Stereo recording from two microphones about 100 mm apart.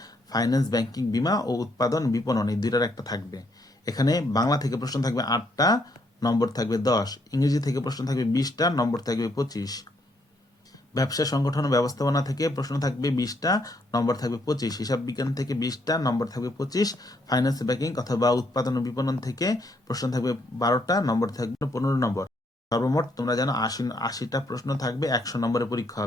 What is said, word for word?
Finance, banking, বিমা ও উৎপাদন বিপণন, এই দুইটার একটা থাকবে। এখানে বাংলা থেকে প্রশ্ন থাকবে আটটা, নম্বর থাকবে দশ। ইংরেজি থেকে প্রশ্ন থাকবে বিশটা, নম্বর থাকবে পঁচিশ। ব্যবসা, সংগঠন ও ব্যবস্থাপনা থেকে প্রশ্ন থাকবে বিশটা, নম্বর থাকবে পঁচিশ। হিসাব বিজ্ঞান থেকে বিশটা, নম্বর থাকবে পঁচিশ। ফাইন্যান্স, ব্যাংকিং অথবা উৎপাদন ও বিপণন থেকে প্রশ্ন থাকবে বারোটা, নম্বর থাকবে পনেরো নম্বর। সর্বমোট তোমরা জানো আশি আশিটা প্রশ্ন থাকবে, একশো নম্বরের পরীক্ষা হবে।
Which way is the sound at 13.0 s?
40° left (ahead or behind).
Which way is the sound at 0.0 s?
40° left (ahead or behind).